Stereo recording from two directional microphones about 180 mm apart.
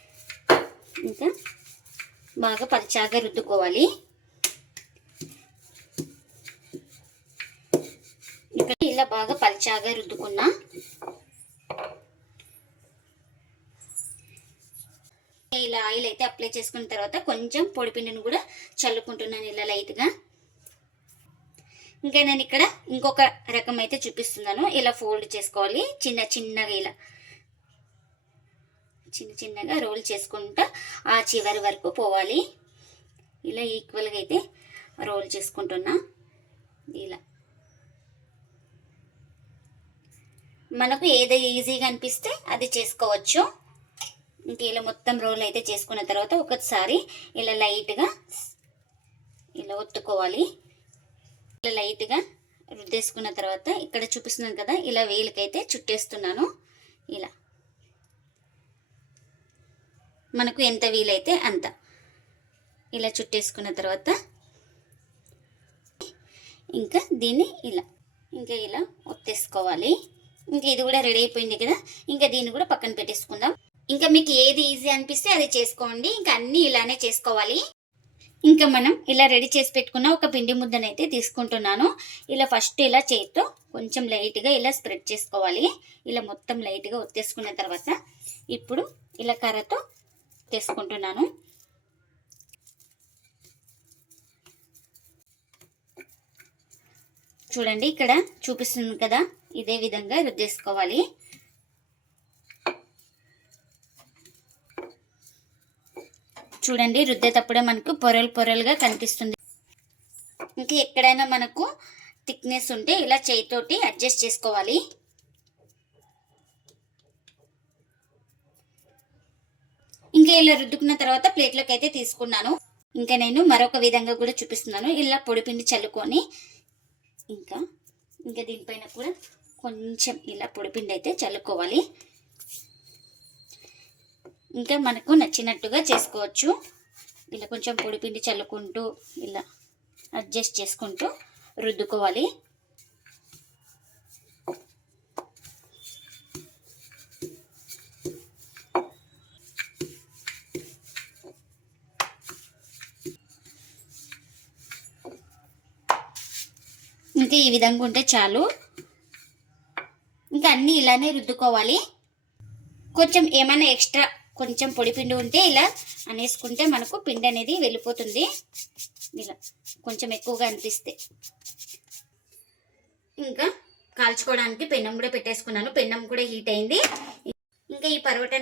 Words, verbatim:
ఇంకా బాగా పల్చగా రుద్దుకోవాలి. ఇక్కడ ఇలా బాగా పల్చగా రుద్దుకున్నా. ఇలా ఆయిల్ అయితే అప్లై చేసుకున్న తర్వాత కొంచెం పొడిపిండిని కూడా చల్లుకుంటున్నాను ఇలా లైట్గా. ఇంకా నేను ఇక్కడ ఇంకొక రకం అయితే చూపిస్తున్నాను. ఇలా ఫోల్డ్ చేసుకోవాలి, చిన్న చిన్నగా ఇలా చిన్న చిన్నగా రోల్ చేసుకుంటా ఆ చివరి వరకు పోవాలి. ఇలా ఈక్వల్గా అయితే రోల్ చేసుకుంటున్నా. ఇలా మనకు ఏది ఈజీగా అనిపిస్తే అది చేసుకోవచ్చు. ఇంక ఇలా మొత్తం రోల్ అయితే చేసుకున్న తర్వాత ఒకసారి ఇలా లైట్గా ఇలా ఒత్తుకోవాలి. ఇలా లైట్గా రుద్దేసుకున్న తర్వాత ఇక్కడ చూపిస్తున్నాను కదా, ఇలా వేలికైతే చుట్టేస్తున్నాను. ఇలా మనకు ఎంత వీలైతే అంత ఇలా చుట్టేసుకున్న తర్వాత ఇంకా దీన్ని ఇలా ఇంకా ఇలా ఒత్తేసుకోవాలి. ఇంకా ఇది కూడా రెడీ అయిపోయింది కదా, ఇంకా దీన్ని కూడా పక్కన పెట్టేసుకుందాం. ఇంకా మీకు ఏది ఈజీ అనిపిస్తే అది చేసుకోండి. ఇంకా అన్నీ ఇలానే చేసుకోవాలి. ఇంకా మనం ఇలా రెడీ చేసి పెట్టుకున్న ఒక పిండి ముద్దనైతే తీసుకుంటున్నాను. ఇలా ఫస్ట్ ఇలా చేతితో కొంచెం లైట్గా ఇలా స్ప్రెడ్ చేసుకోవాలి. ఇలా మొత్తం లైట్గా ఒత్తేసుకున్న తర్వాత ఇప్పుడు ఇలా కర్రతో తీసుకుంటున్నాను. చూడండి ఇక్కడ చూపిస్తుంది కదా, ఇదే విధంగా రుద్దేసుకోవాలి. చూడండి రుద్దేటప్పుడే మనకు పొరలు పొరలుగా కనిపిస్తుంది. ఇంకా ఎక్కడైనా మనకు థిక్నెస్ ఉంటే ఇలా చేయితోటి అడ్జస్ట్ చేసుకోవాలి. ఇంకా ఇలా రుద్దుకున్న తర్వాత ప్లేట్లోకి అయితే తీసుకున్నాను. ఇంకా నేను మరొక విధంగా కూడా చూపిస్తున్నాను. ఇలా పొడిపిండి చల్లుకొని ఇంకా ఇంకా దీనిపైన కూడా కొంచెం ఇలా పొడిపిండి అయితే చల్లుకోవాలి. ఇంకా మనకు నచ్చినట్టుగా చేసుకోవచ్చు. ఇలా కొంచెం పొడిపిండి చల్లుకుంటూ ఇలా అడ్జస్ట్ చేసుకుంటూ రుద్దుకోవాలి. ఇంకా ఈ విధంగా ఉంటే చాలు. ఇంకా అన్నీ ఇలానే రుద్దుకోవాలి. కొంచెం ఏమైనా ఎక్స్ట్రా కొంచెం పొడి పిండి ఉంటే ఇలా అనేసుకుంటే మనకు పిండి అనేది వెళ్ళిపోతుంది. ఇలా కొంచెం ఎక్కువగా అనిపిస్తే ఇంకా కాల్చుకోవడానికి పెన్నం కూడా పెట్టేసుకున్నాను. పెన్నం కూడా హీట్ అయింది. ఇంకా ఈ పరోటా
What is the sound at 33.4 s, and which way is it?
Speech, 45° right (ahead or behind).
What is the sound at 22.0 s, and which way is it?
A woman's voice, 55° right (ahead or behind).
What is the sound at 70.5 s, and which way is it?
A woman's voice, 45° right (ahead or behind).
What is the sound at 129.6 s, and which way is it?
Speech, 40° right (ahead or behind).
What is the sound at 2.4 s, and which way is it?
Speech, 45° right (ahead or behind).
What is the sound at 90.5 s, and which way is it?
Speech, 25° right (ahead or behind).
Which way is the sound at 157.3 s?
40° right (ahead or behind).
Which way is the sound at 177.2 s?
45° right (ahead or behind).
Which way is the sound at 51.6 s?
35° right (ahead or behind).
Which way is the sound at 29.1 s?
40° right (ahead or behind).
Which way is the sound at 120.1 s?
50° right (ahead or behind).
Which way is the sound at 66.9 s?
45° right (ahead or behind).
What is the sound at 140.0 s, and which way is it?
Speech, 20° right (ahead or behind).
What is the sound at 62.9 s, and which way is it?
A woman's voice, 45° right (ahead or behind).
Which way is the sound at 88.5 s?
25° right (ahead or behind).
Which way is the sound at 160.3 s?
40° right (ahead or behind).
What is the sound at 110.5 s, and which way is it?
A woman's voice, 45° right (ahead or behind).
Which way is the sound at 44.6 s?
45° right (ahead or behind).